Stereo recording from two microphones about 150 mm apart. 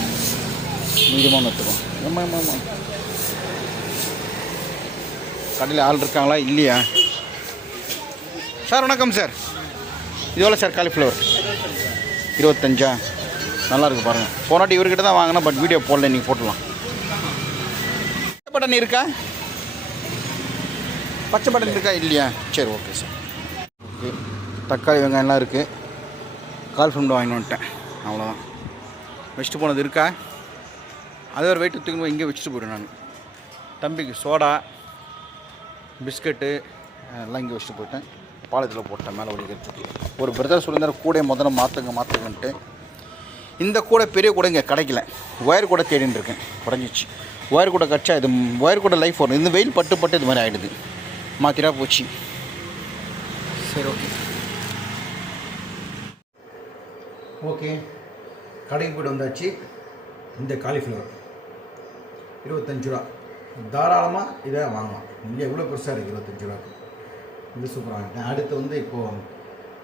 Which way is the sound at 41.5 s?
5° right (ahead or behind).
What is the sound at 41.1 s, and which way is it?
Speech, 10° left (ahead or behind).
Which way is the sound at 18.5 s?
10° left (ahead or behind).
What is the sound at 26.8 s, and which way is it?
Speech, 20° left (ahead or behind).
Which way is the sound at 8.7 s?
5° left (ahead or behind).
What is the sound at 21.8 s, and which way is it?
Speech, centre (ahead or behind).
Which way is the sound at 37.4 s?
20° left (ahead or behind).